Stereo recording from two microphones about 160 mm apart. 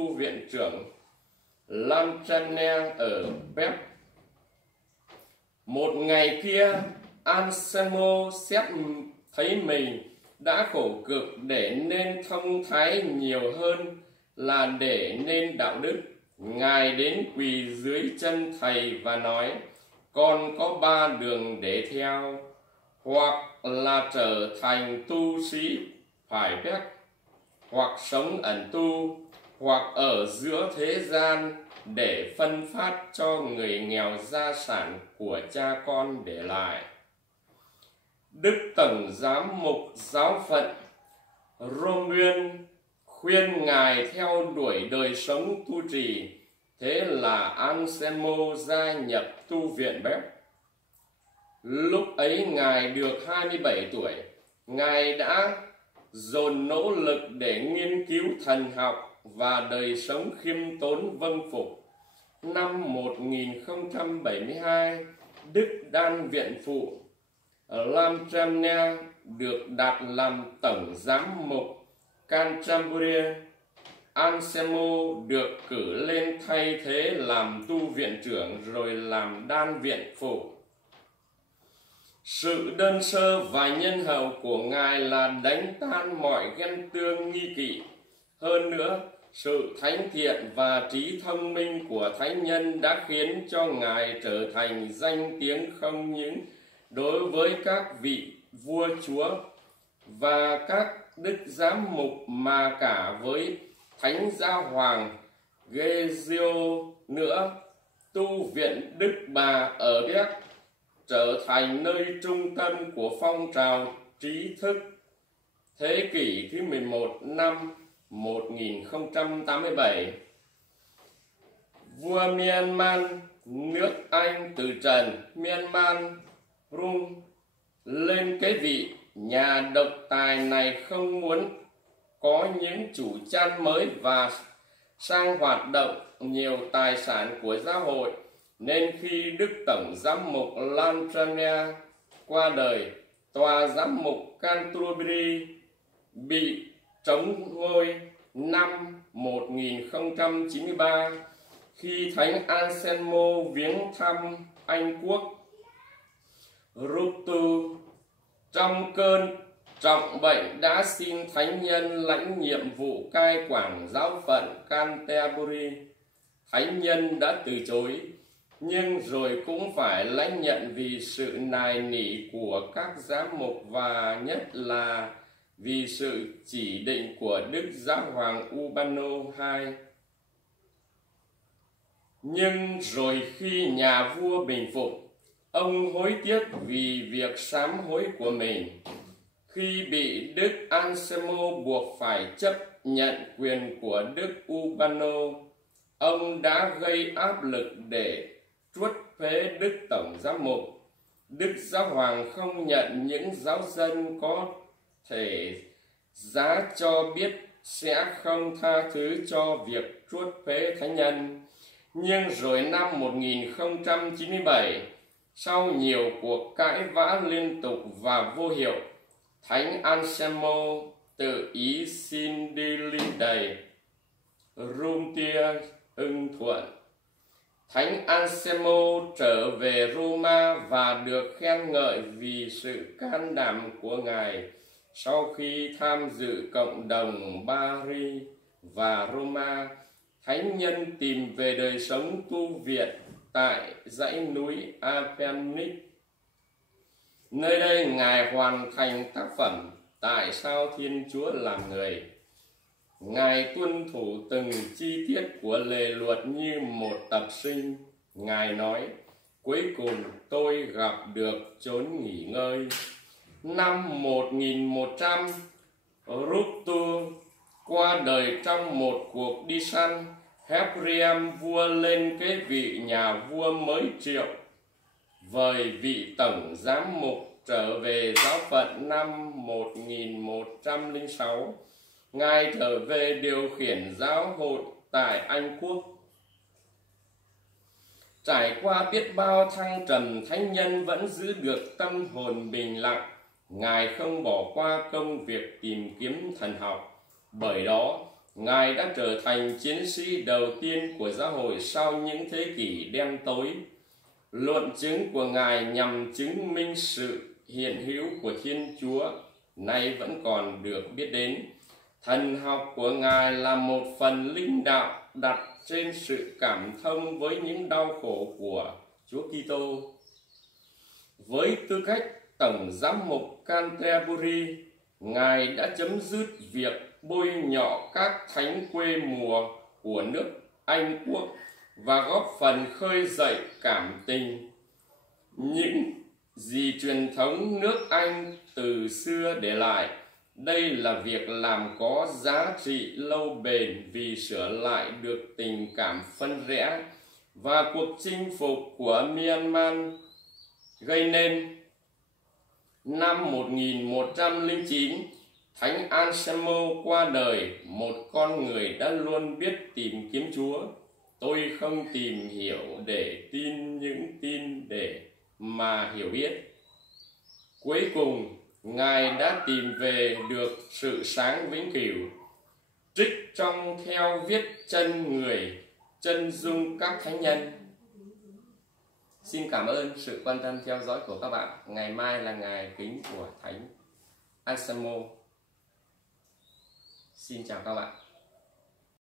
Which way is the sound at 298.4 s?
25° right (ahead or behind).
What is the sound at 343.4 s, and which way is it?
Speech, 25° right (ahead or behind).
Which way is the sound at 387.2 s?
20° right (ahead or behind).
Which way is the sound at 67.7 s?
25° right (ahead or behind).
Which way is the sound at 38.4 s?
25° right (ahead or behind).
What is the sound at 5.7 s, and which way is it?
Speech, 25° right (ahead or behind).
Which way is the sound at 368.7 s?
25° right (ahead or behind).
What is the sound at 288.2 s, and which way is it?
A man's voice, 25° right (ahead or behind).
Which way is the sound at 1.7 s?
25° right (ahead or behind).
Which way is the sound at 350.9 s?
25° right (ahead or behind).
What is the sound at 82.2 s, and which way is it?
Speech, 25° right (ahead or behind).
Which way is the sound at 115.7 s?
25° right (ahead or behind).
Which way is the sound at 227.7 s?
25° right (ahead or behind).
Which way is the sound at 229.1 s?
25° right (ahead or behind).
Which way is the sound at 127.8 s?
25° right (ahead or behind).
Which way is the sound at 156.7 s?
25° right (ahead or behind).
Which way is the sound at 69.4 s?
25° right (ahead or behind).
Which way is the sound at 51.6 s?
25° right (ahead or behind).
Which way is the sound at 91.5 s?
25° right (ahead or behind).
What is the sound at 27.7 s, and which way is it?
Speech, 25° right (ahead or behind).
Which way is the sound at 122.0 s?
25° right (ahead or behind).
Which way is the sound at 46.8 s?
25° right (ahead or behind).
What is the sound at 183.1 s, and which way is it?
Speech, 25° right (ahead or behind).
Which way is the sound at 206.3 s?
25° right (ahead or behind).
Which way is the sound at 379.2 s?
25° right (ahead or behind).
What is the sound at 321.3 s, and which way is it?
Speech, 25° right (ahead or behind).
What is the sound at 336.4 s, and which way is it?
Speech, 25° right (ahead or behind).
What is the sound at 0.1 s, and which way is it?
A man's voice, 25° right (ahead or behind).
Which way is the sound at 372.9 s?
25° right (ahead or behind).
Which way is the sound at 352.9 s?
25° right (ahead or behind).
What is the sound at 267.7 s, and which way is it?
Speech, 25° right (ahead or behind).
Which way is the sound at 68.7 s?
25° right (ahead or behind).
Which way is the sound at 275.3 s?
25° right (ahead or behind).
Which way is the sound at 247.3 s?
25° right (ahead or behind).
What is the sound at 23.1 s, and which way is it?
Speech, 25° right (ahead or behind).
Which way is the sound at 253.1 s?
25° right (ahead or behind).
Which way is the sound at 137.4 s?
25° right (ahead or behind).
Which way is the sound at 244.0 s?
25° right (ahead or behind).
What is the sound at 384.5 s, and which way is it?
Speech, 25° right (ahead or behind).